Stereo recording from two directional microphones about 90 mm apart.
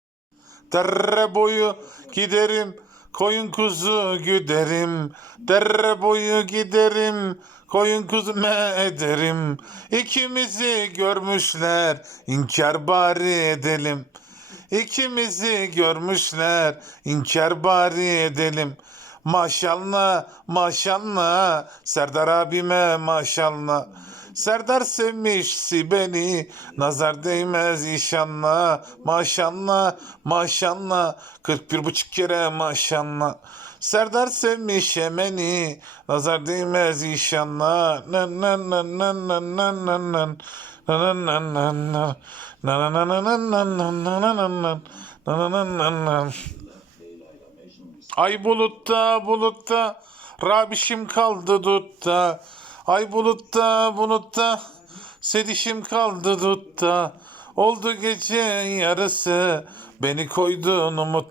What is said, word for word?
Dere boyu giderim, koyun kuzu güderim. Dere boyu giderim, koyun kuzu me ederim. İkimizi görmüşler, inkar bari edelim. İkimizi görmüşler, inkar bari edelim. Maşallah, maşallah, Serdar abime maşallah. Serdar sevmişsi beni, nazar değmez inşallah. Maşallah, maşallah, kırk bir buçuk kere maşallah. Serdar sevmiş beni, nazar değmez inşallah. Nan nan nan nan nan nan nan nan nan nan nan nan. Na na na na na na na na na na na na. Ay bulutta bulutta Rabişim kaldı dutta. Ay bulutta bulutta Sedişim kaldı dutta. Oldu gece yarısı beni koydun umut.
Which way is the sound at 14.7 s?
45° right (ahead or behind).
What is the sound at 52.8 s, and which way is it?
Speech, 60° right (ahead or behind).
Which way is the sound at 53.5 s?
70° right (ahead or behind).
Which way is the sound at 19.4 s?
45° right (ahead or behind).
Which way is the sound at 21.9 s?
25° left (ahead or behind).